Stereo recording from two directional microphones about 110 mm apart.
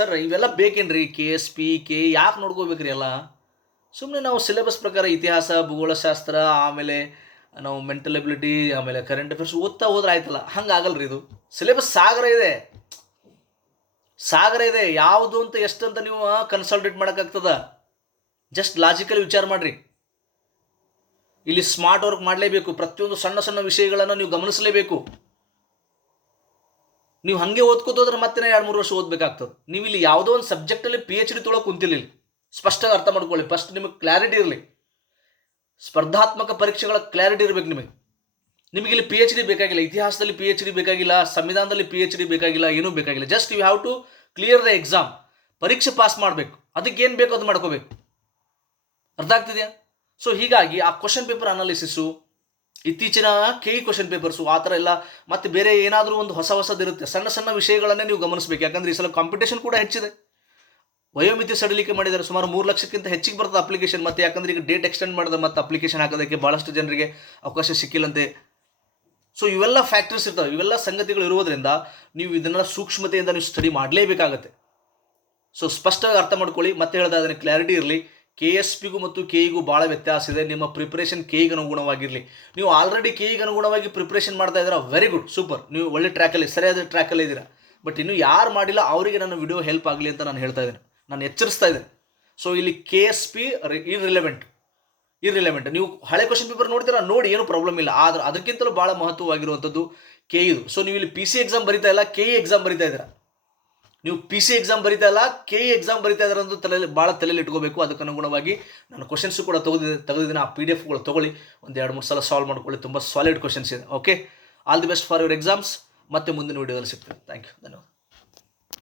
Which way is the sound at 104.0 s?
30° right (ahead or behind).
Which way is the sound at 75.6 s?
35° right (ahead or behind).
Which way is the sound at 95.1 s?
30° right (ahead or behind).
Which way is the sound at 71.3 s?
25° right (ahead or behind).